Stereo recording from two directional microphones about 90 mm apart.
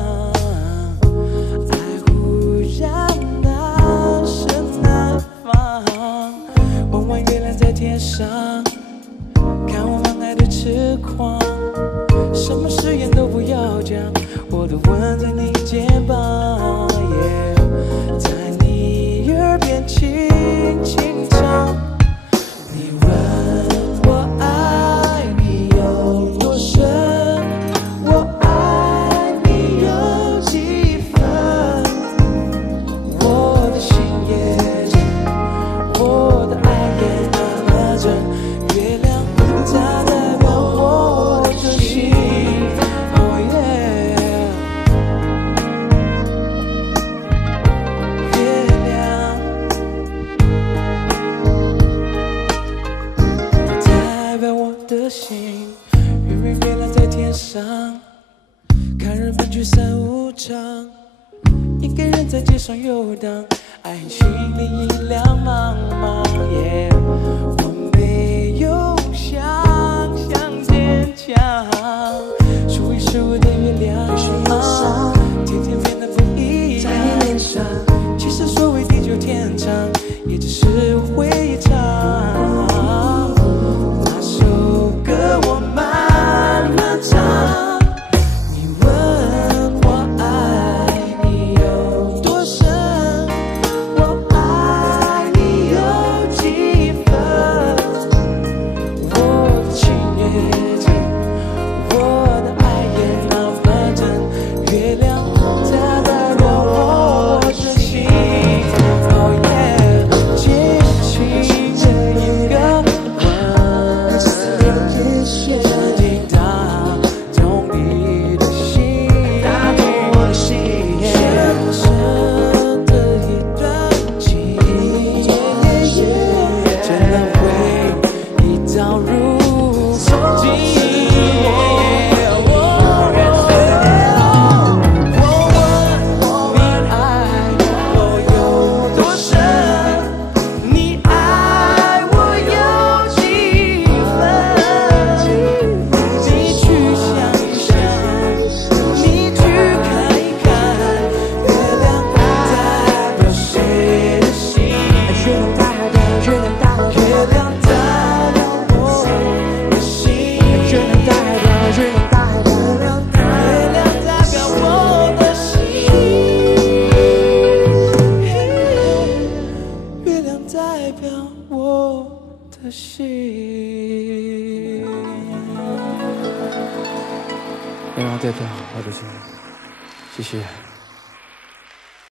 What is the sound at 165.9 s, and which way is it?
Music, 45° right (ahead or behind).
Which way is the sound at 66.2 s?
5° right (ahead or behind).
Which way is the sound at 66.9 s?
25° right (ahead or behind).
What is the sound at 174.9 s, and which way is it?
Music, 40° right (ahead or behind).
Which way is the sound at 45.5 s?
25° right (ahead or behind).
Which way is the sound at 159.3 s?
20° right (ahead or behind).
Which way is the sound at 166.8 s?
5° right (ahead or behind).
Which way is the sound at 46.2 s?
50° right (ahead or behind).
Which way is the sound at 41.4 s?
25° right (ahead or behind).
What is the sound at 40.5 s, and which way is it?
Music, 60° right (ahead or behind).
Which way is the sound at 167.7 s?
30° right (ahead or behind).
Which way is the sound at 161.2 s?
15° right (ahead or behind).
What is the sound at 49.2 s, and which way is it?
Music, 35° right (ahead or behind).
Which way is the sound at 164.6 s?
50° right (ahead or behind).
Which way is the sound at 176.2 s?
55° right (ahead or behind).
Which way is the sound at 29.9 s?
50° right (ahead or behind).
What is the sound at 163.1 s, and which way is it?
Music, 20° right (ahead or behind).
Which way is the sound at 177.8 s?
15° right (ahead or behind).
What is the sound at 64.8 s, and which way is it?
Music, 35° right (ahead or behind).